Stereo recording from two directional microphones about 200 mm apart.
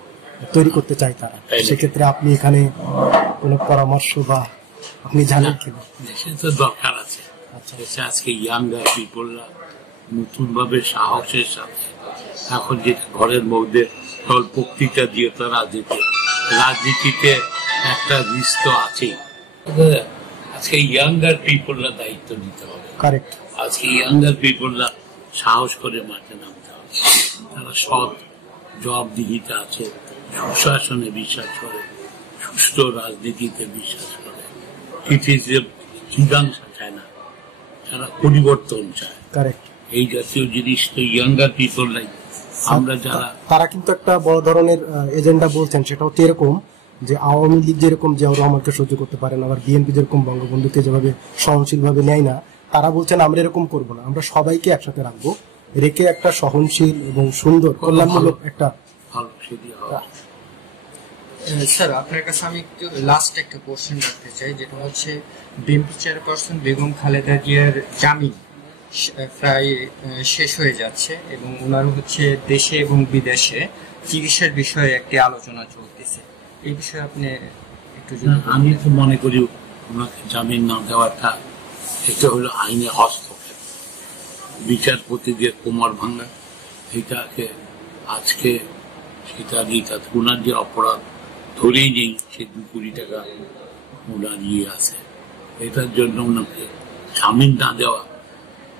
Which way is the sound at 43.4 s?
35° right (ahead or behind).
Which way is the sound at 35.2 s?
10° left (ahead or behind).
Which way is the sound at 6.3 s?
10° left (ahead or behind).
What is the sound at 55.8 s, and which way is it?
A man's voice, 30° right (ahead or behind).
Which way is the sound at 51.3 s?
40° right (ahead or behind).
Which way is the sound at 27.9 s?
10° left (ahead or behind).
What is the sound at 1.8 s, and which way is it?
A man's voice, 40° right (ahead or behind).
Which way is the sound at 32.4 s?
10° left (ahead or behind).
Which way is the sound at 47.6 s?
35° right (ahead or behind).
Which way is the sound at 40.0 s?
10° left (ahead or behind).